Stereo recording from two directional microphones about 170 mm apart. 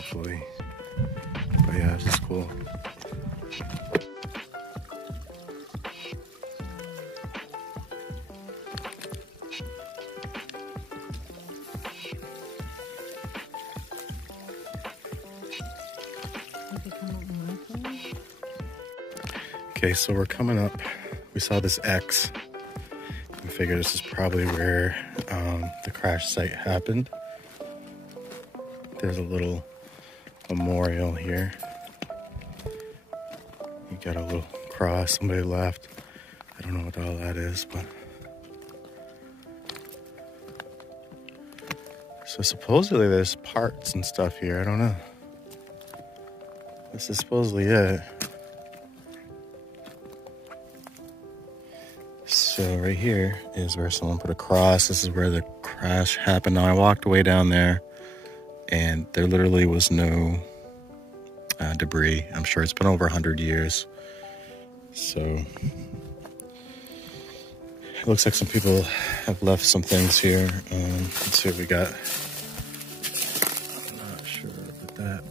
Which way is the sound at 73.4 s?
20° right (ahead or behind).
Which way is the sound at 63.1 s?
25° left (ahead or behind).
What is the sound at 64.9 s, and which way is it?
Speech, 55° left (ahead or behind).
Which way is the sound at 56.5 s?
10° left (ahead or behind).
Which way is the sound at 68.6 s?
15° left (ahead or behind).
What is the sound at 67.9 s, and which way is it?
Speech, 40° left (ahead or behind).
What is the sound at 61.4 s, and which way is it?
Speech, 20° left (ahead or behind).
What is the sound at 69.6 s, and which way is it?
Speech, 20° left (ahead or behind).